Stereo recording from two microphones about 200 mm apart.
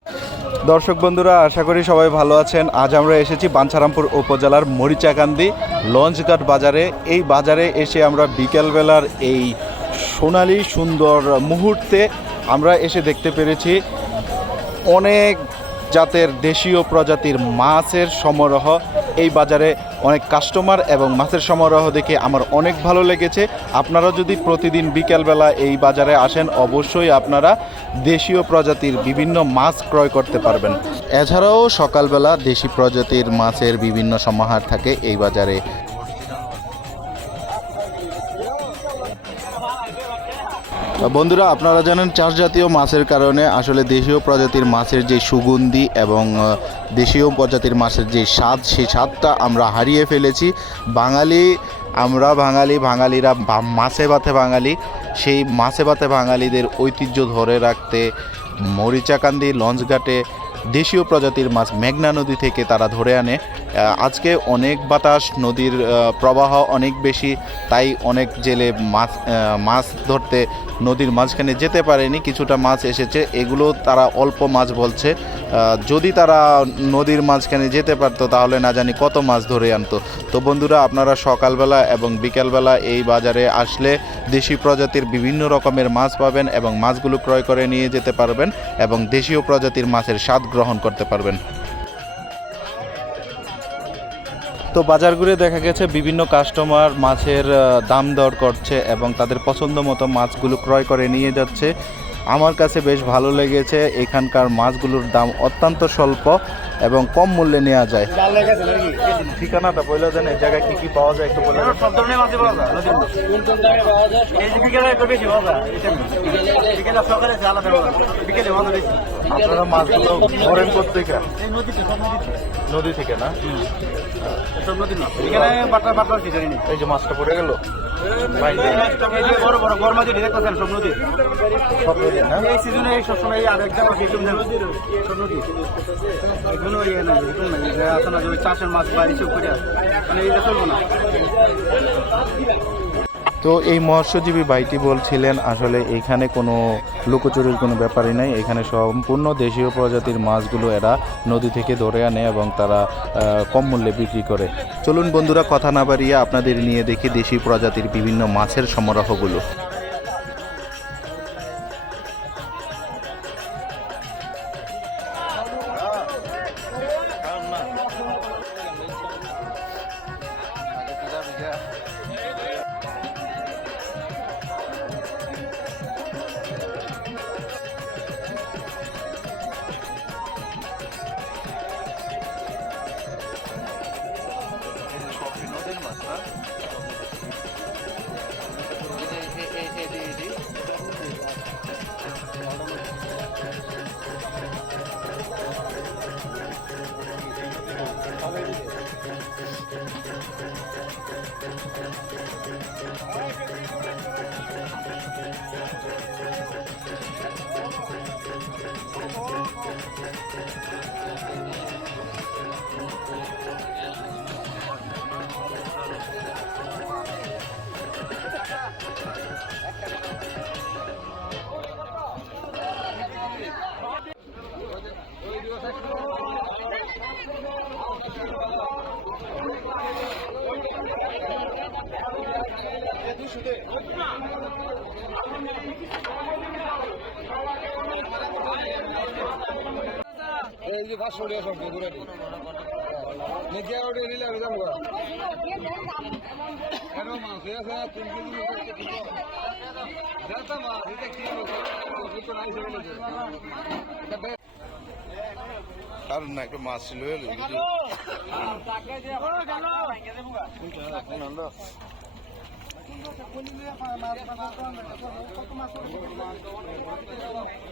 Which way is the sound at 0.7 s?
10° left (ahead or behind).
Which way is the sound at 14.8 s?
5° right (ahead or behind).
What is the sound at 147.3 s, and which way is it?
A man's voice, 15° left (ahead or behind).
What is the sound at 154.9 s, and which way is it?
A man's voice, 10° left (ahead or behind).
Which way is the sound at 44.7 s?
25° left (ahead or behind).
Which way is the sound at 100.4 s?
10° left (ahead or behind).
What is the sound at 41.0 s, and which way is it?
Speech, 25° left (ahead or behind).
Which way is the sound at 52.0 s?
5° left (ahead or behind).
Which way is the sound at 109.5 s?
5° left (ahead or behind).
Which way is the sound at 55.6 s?
5° left (ahead or behind).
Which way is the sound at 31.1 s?
20° left (ahead or behind).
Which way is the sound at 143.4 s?
20° left (ahead or behind).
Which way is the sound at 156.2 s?
10° left (ahead or behind).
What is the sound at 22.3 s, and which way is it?
A man's voice, 5° right (ahead or behind).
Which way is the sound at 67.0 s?
Centre (ahead or behind).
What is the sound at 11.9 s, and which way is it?
Speech, 5° left (ahead or behind).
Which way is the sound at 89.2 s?
Centre (ahead or behind).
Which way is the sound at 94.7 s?
5° left (ahead or behind).